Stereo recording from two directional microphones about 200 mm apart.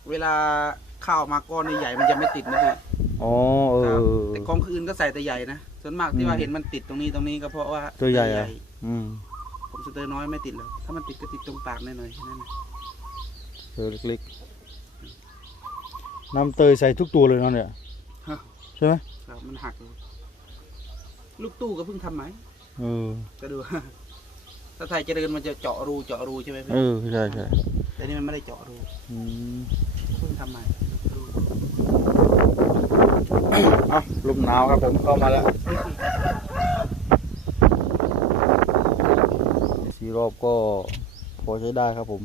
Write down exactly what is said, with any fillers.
เวลาข้าวมาก้อนใหญ่มันจะไม่ติดนะพี่อ๋อเออแต่ของอื่นก็ใส่แต่ใหญ่นะส่วนมากที่ว่าเห็นมันติดตรงนี้ตรงนี้ก็เพราะว่าตัวใหญ่อืมผมสเตอร์น้อยไม่ติดหรอกถ้ามันติดก็ติดตรงปากหน่อยๆนั่นตัวเล็กๆน้ำเตยใส่ทุกตัวเลยเนาะเนี่ยใช่ไหมครับมันหักเลยลูกตู้ก็เพิ่งทำไหมเออก็ดูถ้าไทยเจริญมันจะเจาะรูเจาะรูใช่ไหมพี่เออใช่ใช่แต่นี่มันไม่ได้เจาะรูเพิ่งทำใหม่อ่ะลมหนาวครับผมเข้ามาแล้วสี่รอบก็พอใช้ได้ครับผม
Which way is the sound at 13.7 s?
20° left (ahead or behind).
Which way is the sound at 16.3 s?
40° left (ahead or behind).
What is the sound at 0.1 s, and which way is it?
Speech, 5° left (ahead or behind).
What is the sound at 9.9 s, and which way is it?
Speech, centre (ahead or behind).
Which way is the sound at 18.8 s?
45° left (ahead or behind).